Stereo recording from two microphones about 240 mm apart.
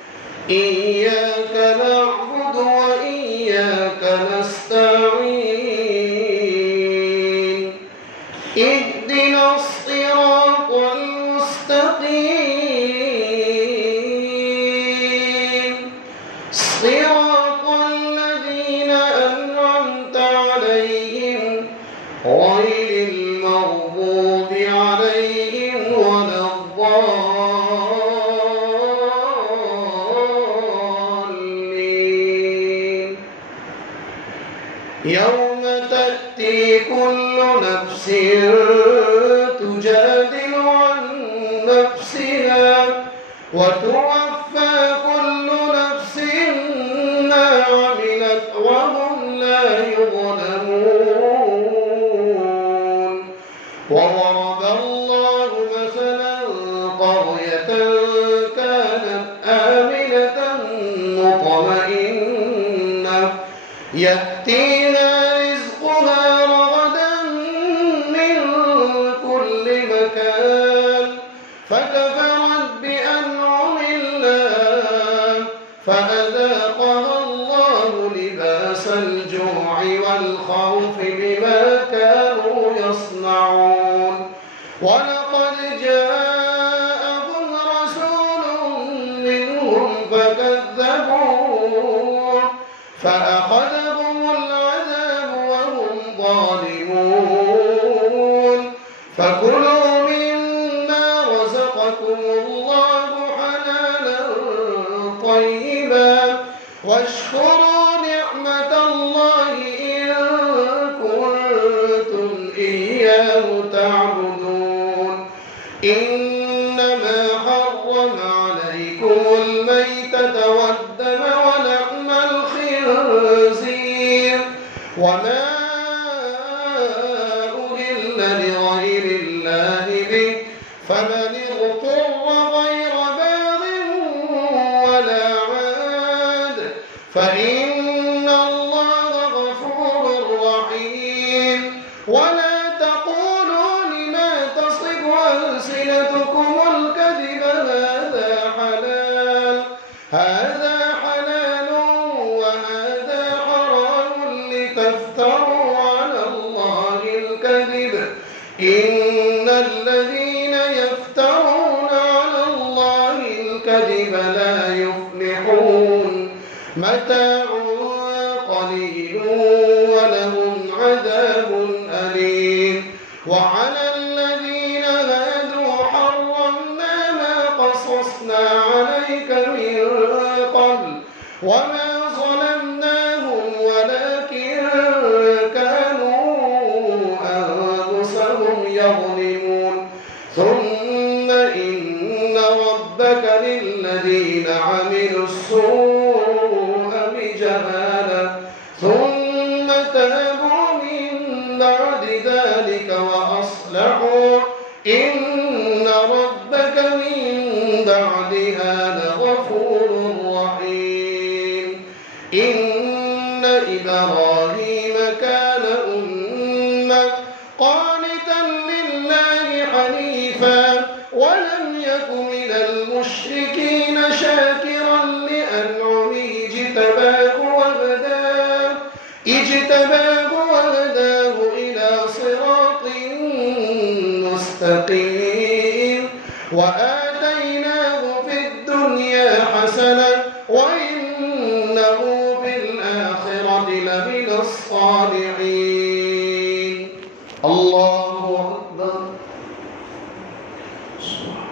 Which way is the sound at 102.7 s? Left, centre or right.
Left.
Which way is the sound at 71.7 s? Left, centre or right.
Left.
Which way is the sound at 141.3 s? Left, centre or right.
Left.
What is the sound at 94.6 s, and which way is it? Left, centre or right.
Carnatic music, left.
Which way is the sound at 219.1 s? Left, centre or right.
Left.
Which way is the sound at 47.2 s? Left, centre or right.
Left.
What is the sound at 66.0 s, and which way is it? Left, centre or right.
Music, left.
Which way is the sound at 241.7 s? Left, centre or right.
Left.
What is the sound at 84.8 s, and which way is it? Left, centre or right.
Mantra, left.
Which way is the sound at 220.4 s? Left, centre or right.
Left.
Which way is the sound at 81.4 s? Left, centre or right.
Left.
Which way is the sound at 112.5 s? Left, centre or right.
Left.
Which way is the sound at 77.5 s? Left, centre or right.
Left.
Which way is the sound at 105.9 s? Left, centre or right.
Left.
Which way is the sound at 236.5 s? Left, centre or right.
Left.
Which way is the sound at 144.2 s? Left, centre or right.
Left.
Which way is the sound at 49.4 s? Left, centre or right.
Left.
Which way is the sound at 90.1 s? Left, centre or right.
Left.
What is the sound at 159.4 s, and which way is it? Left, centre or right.
Mantra, left.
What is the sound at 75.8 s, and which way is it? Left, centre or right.
Mantra, left.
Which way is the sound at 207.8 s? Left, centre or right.
Left.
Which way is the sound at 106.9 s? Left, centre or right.
Left.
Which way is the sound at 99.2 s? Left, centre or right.
Left.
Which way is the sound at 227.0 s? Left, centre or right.
Left.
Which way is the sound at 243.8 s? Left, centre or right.
Left.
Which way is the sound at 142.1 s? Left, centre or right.
Left.